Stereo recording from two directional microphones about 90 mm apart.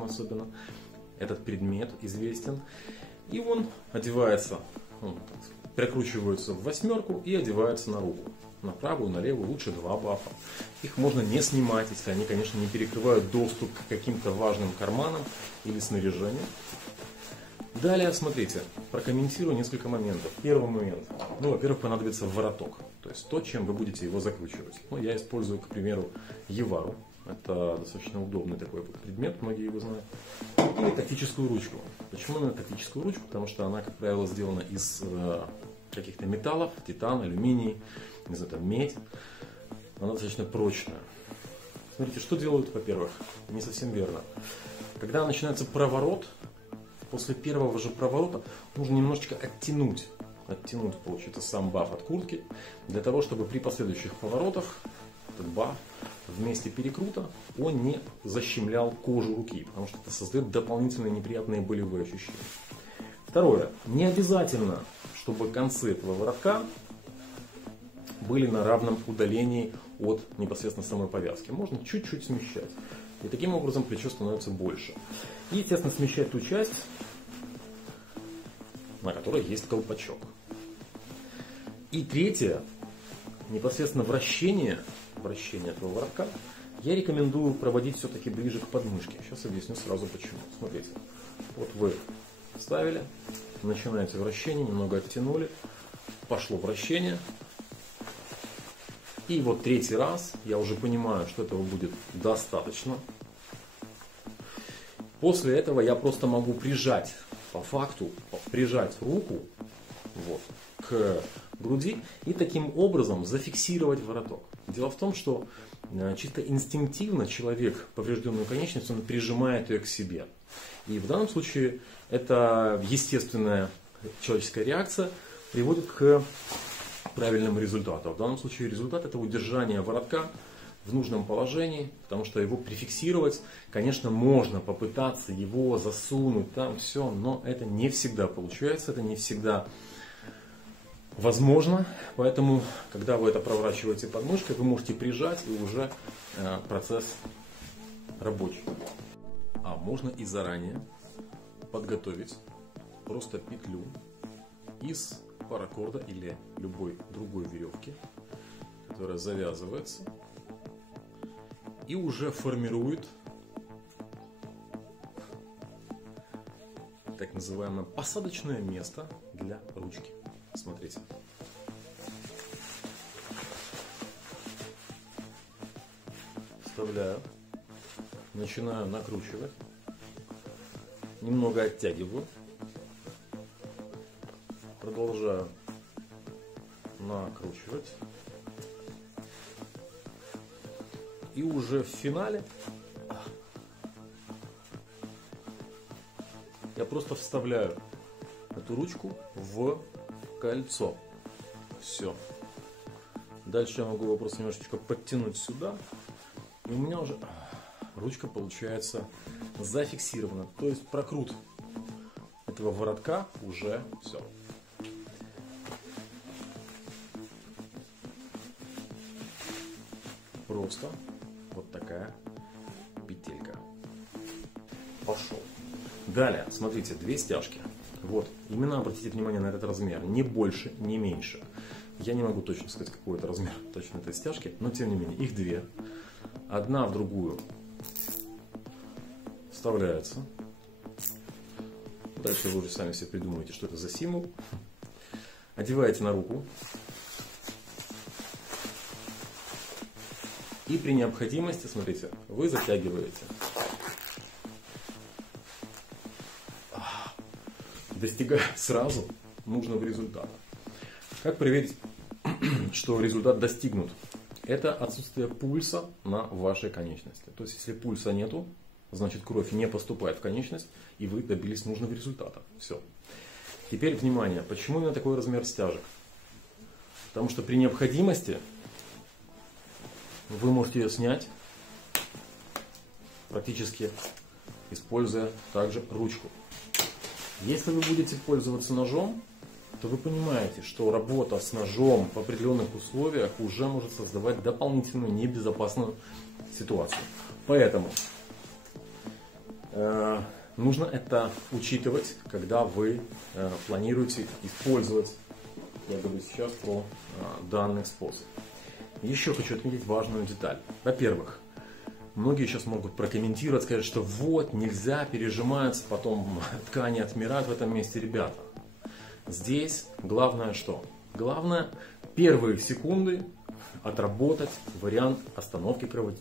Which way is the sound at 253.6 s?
30° left (ahead or behind).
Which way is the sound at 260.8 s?
Centre (ahead or behind).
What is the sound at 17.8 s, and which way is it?
Speech, 10° left (ahead or behind).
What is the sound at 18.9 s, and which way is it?
Speech, 10° left (ahead or behind).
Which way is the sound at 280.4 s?
20° left (ahead or behind).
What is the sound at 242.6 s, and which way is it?
Speech, 5° left (ahead or behind).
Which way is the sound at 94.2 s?
5° left (ahead or behind).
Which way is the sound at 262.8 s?
20° left (ahead or behind).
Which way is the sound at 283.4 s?
10° left (ahead or behind).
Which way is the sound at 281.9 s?
35° left (ahead or behind).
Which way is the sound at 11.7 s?
Centre (ahead or behind).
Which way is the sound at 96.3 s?
Centre (ahead or behind).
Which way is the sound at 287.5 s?
25° left (ahead or behind).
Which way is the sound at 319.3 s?
5° left (ahead or behind).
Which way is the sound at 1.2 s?
5° left (ahead or behind).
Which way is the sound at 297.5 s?
25° left (ahead or behind).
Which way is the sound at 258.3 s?
Centre (ahead or behind).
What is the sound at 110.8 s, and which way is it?
Speech, centre (ahead or behind).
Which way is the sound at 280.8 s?
5° left (ahead or behind).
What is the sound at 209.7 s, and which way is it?
Speech, centre (ahead or behind).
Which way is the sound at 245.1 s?
Centre (ahead or behind).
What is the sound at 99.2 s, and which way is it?
Speech, 5° left (ahead or behind).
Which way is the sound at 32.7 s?
15° left (ahead or behind).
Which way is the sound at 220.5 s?
5° right (ahead or behind).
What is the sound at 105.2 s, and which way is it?
Speech, centre (ahead or behind).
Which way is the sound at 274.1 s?
15° right (ahead or behind).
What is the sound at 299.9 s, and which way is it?
Speech, 35° left (ahead or behind).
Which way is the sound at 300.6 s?
10° left (ahead or behind).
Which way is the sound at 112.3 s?
10° left (ahead or behind).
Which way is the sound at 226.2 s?
15° left (ahead or behind).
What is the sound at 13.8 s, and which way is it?
A man's voice, 10° left (ahead or behind).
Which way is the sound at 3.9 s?
5° left (ahead or behind).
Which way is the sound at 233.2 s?
5° left (ahead or behind).